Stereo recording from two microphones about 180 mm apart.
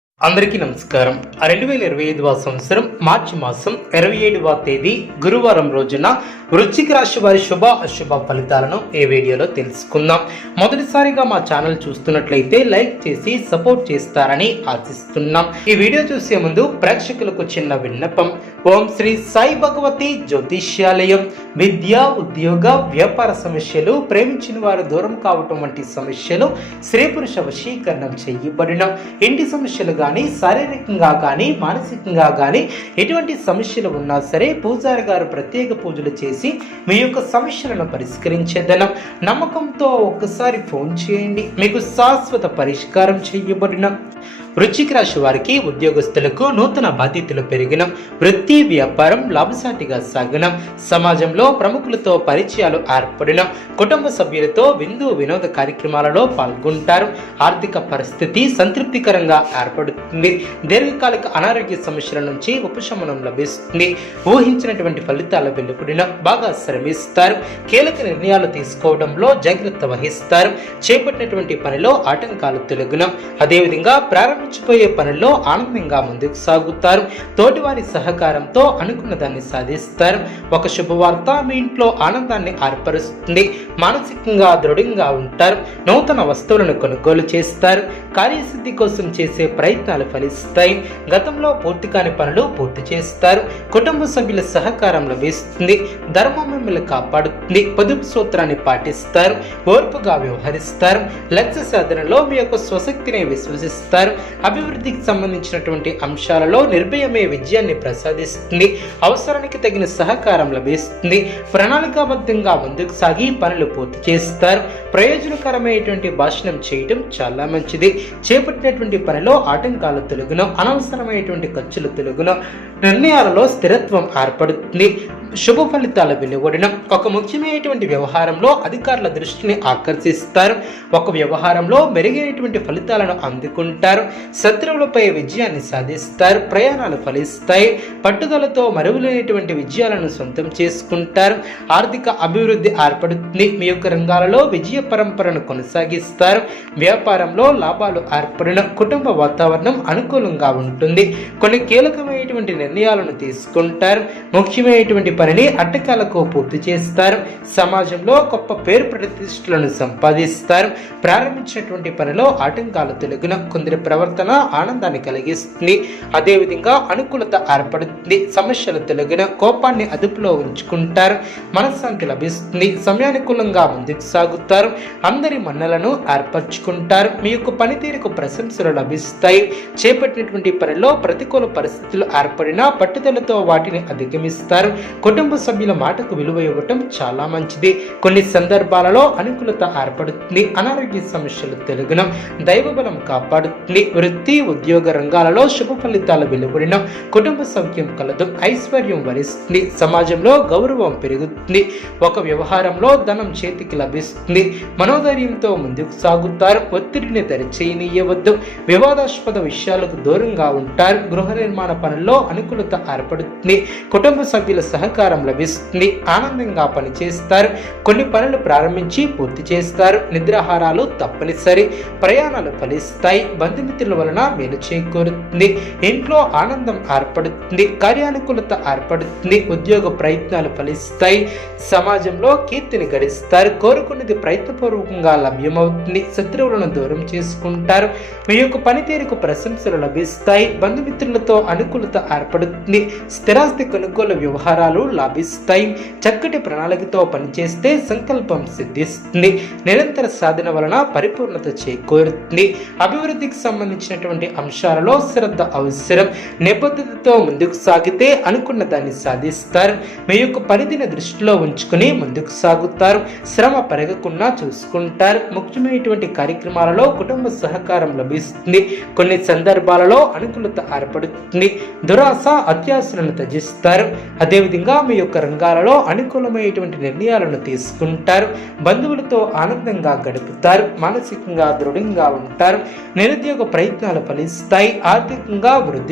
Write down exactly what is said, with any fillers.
అందరికీ నమస్కారం. రెండు వేల ఇరవై ఐదవ సంవత్సరం మార్చి మాసం ఇరవై ఏడవ తేదీ గురువారం రోజున వృశ్చిక రాశి వారి శుభ అశుభ ఫలితాలను ఈ వీడియోలో తెలుసుకుందాం. మొదటిసారిగా మా ఛానల్ చూస్తున్నట్లయితే లైక్ చేసి సపోర్ట్ చేస్తారని ఆశిస్తున్నాం. ఈ వీడియో చూసే ముందు ప్రేక్షకులకు చిన్న విన్నపం. ఓం శ్రీ సాయి భగవతి జ్యోతిష్యాలయం విద్య, ఉద్యోగ, వ్యాపార సమస్యలు, ప్రేమించిన వారు దూరం కావటం వంటి సమస్యలు, స్త్రీ పురుష వశీకరణం చేయబడిన ఇంటి సమస్యలు కానీ, శారీరకంగా కానీ, మానసికంగా కానీ ఎటువంటి సమస్యలు ఉన్నా సరే పూజారి గారు ప్రత్యేక పూజలు చేసి మీ యొక్క సమస్యలను పరిష్కరించేదనం. నమ్మకంతో ఒక్కసారి ఫోన్ చేయండి, మీకు శాశ్వత పరిష్కారం చేయబడిన. వృశ్చిక రాశి వారికి ఉద్యోగస్తులకు నూతన బాధ్యతలు పెరిగిన, వృత్తి వ్యాపారం లాభసాటిగా సాగిన, సమాజంలో ప్రముఖులతో పరిచయాలు ఏర్పడిన, కుటుంబ సభ్యులతో విందు వినోద కార్యక్రమాలలో పాల్గొంటారు. ఆర్థిక పరిస్థితి సంతృప్తికరంగా ఏర్పడుతుంది. దీర్ఘకాలిక అనారోగ్య సమస్యల నుంచి ఉపశమనం లభిస్తుంది. ఊహించినటువంటి ఫలితాలు వెలువడిన, బాగా శ్రమిస్తారు. కీలక నిర్ణయాలు తీసుకోవడంలో జాగ్రత్త వహిస్తారు. చేపట్టినటువంటి పనిలో ఆటంకాలు తొలగిన, అదేవిధంగా ప్రారంభ పోయే పనుల్లో ఆనందంగా ముందుకు సాగుతారు. తోటివారి సహకారంతో అనుకున్న దాన్ని సాధిస్తారు. ఒక శుభవార్త మీ ఇంట్లో ఆనందాన్ని ఏర్పరుస్తుంది. మానసికంగా దృఢంగా ఉంటారు. నూతన వస్తువులను కొనుగోలు చేస్తారు. కార్యసిద్ధి కోసం చేసే ప్రయత్నాలు ఫలిస్తాయి. గతంలో పూర్తి కాని పనులు పూర్తి చేస్తారు. కుటుంబ సభ్యుల సహకారం లభిస్తుంది. ధర్మం మిమ్మల్ని కాపాడుతుంది. పొదుపు సూత్రాన్ని పాటిస్తారు. ఓర్పుగా వ్యవహరిస్తారు. లక్ష్య సాధనలో మీ యొక్క స్వశక్తిని విశ్వసిస్తారు. అభివృద్ధికి సంబంధించినటువంటి అంశాలలో నిర్భయమే విజయాన్ని ప్రసాదిస్తుంది. అవసరానికి తగిన సహకారం లభిస్తుంది. ప్రణాళికాబద్ధంగా ముందుకు సాగి పనులు పూర్తి చేస్తారు. ప్రయోజనకరమైనటువంటి భాషణం చేయటం చాలా మంచిది. చేపట్టినటువంటి పనిలో ఆటంకాలు తొలగును. అనవసరమైనటువంటి ఖర్చులు తొలగును. నిర్ణయాలలో స్థిరత్వం ఏర్పడుతుంది. శుభ ఫలితాలు వెలువడిన, ఒక ముఖ్యమైనటువంటి వ్యవహారంలో అధికారుల దృష్టిని ఆకర్షిస్తారు. ఒక వ్యవహారంలో మెరుగైనటువంటి ఫలితాలను అందుకుంటారు. శత్రువులపై విజయాన్ని సాధిస్తారు. ప్రయాణాలు ఫలిస్తాయి. పట్టుదలతో మరువలేనటువంటి విజయాలను సొంతం చేసుకుంటారు. ఆర్థిక అభివృద్ధి ఏర్పడుతుంది. మీ యొక్క రంగాలలో విజయ పరంపరను కొనసాగిస్తారు. వ్యాపారంలో లాభాలు ఏర్పడిన, కుటుంబ వాతావరణం అనుకూలంగా ఉంటుంది. కొన్ని కీలకమైనటువంటి నిర్ణయాలను తీసుకుంటారు. ముఖ్యమైనటువంటి పనిని అడ్డకాలకు పూర్తి చేస్తారు. సమాజంలో గొప్ప పేరు ప్రతిష్టలను సంపాదిస్తారు. ప్రారంభించినటువంటి పనిలో ఆటంకాలు తొలగిన, కొందరి ప్రవర్తన ఆనందాన్ని కలిగిస్తుంది. అదేవిధంగా అనుకూలత ఏర్పడుతుంది. సమస్యలు తొలగిన, కోపాన్ని అదుపులో ఉంచుకుంటారు. మనశ్శాంతి లభిస్తుంది. సమయానుకూలంగా ముందుకు సాగుతారు. అందరి మన్నలను ఏర్పరచుకుంటారు. మీ యొక్క పనితీరుకు ప్రశంసలు లభిస్తాయి. చేపట్టినటువంటి పనిలో ప్రతికూల పరిస్థితులు ఏర్పడినా పట్టుదలతో వాటిని అధిగమిస్తారు. కుటుంబ సభ్యుల మాటకు విలువ ఇవ్వటం చాలా మంచిది. కొన్ని సందర్భాలలో అనుకూలత ఏర్పడుతుంది. అనారోగ్య సమస్యలు తొలగిన, దైవబలం కాపాడుతుంది. వృత్తి ఉద్యోగ రంగాలలో శుభ ఫలితాలు వెలువడిన, కుటుంబ సౌఖ్యం కలదు. ఐశ్వర్యం వరిస్తుంది. సమాజంలో గౌరవం పెరుగుతుంది. ఒక వ్యవహారంలో ధనం చేతికి లభిస్తుంది. మనోధైర్యంతో ముందుకు సాగుతారు. ఒత్తిడిని దరిచేయనీయవద్దు. వివాదాస్పద విషయాలకు దూరంగా ఉంటారు. గృహ నిర్మాణ పనుల్లో అనుకూలత ఏర్పడుతుంది. కుటుంబ సభ్యుల సహకారం లభిస్తుంది. ఆనందంగా పనిచేస్తారు. కొన్ని పనులు ప్రారంభించి పూర్తి చేస్తారు. నిద్రాహారాలు తప్పనిసరి. ప్రయాణాలు ఫలిస్తాయి. బంధుమిత్రుల వలన మేలు చేకూరుతుంది. ఇంట్లో ఆనందం ఏర్పడుతుంది. కార్యానుకూలత ఏర్పడుతుంది. ఉద్యోగ ప్రయత్నాలు ఫలిస్తాయి. సమాజంలో కీర్తిని గడిస్తారు. కోరుకున్నది ప్రయత్నపూర్వకంగా లభ్యమవుతుంది. శత్రువులను దూరం చేసుకుంటారు. మీ యొక్క పనితీరుకు ప్రశంసలు లభిస్తాయి. బంధుమిత్రులతో అనుకూలత ఏర్పడుతుంది. స్థిరాస్తి కొనుగోలు వ్యవహారాలు లాభిస్తాయి. చక్కటి ప్రణాళికతో పనిచేస్తే సంకల్పం సిద్ధిస్తుంది. నిరంతర సాధన వలన పరిపూర్ణత చేకూరుతుంది. అభివృద్ధికి సంబంధించినటువంటి అంశాలలో శ్రద్ధ అవసరం. నిబద్ధతతో ముందుకు సాగితే అనుకున్న దాన్ని సాధిస్తారు. మీ యొక్క పరిధిని దృష్టిలో ఉంచుకుని ముందుకు సాగుతారు. శ్రమ పెరగకుండా చూసుకుంటారు. ముఖ్యమైనటువంటి కార్యక్రమాలలో కుటుంబ సహకారం లభిస్తుంది. కొన్ని సందర్భాలలో అనుకూలత ఏర్పడుతుంది. దురాశ అత్యాశలను త్యజిస్తారు. అదేవిధంగా మీ యొక్క రంగాలలో అనుకూలమైనటువంటి నిర్ణయాలను తీసుకుంటారు. బంధువులతో ఆనందంగా గడుపుతారు. మానసికంగా దృఢంగా ఉంటారు. నిరుద్యోగ ప్రయత్నాలు ఫలిస్తాయి. ఆర్థికంగా వృద్ధి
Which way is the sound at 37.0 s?
Centre (ahead or behind).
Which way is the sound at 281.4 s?
Centre (ahead or behind).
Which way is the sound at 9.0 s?
5° left (ahead or behind).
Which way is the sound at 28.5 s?
Centre (ahead or behind).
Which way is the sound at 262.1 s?
5° left (ahead or behind).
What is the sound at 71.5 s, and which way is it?
Speech, centre (ahead or behind).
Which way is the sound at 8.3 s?
20° left (ahead or behind).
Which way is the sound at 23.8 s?
Centre (ahead or behind).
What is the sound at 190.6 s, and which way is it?
Music, 10° left (ahead or behind).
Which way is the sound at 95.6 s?
Centre (ahead or behind).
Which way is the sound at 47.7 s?
Centre (ahead or behind).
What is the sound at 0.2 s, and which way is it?
Speech, 5° left (ahead or behind).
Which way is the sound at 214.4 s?
5° left (ahead or behind).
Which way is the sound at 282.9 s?
Centre (ahead or behind).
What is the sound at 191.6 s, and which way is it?
A man's voice, 5° left (ahead or behind).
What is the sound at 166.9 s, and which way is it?
Speech, 5° right (ahead or behind).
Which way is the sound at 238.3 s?
5° left (ahead or behind).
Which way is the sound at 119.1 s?
10° left (ahead or behind).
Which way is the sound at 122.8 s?
5° left (ahead or behind).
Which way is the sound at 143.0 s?
Centre (ahead or behind).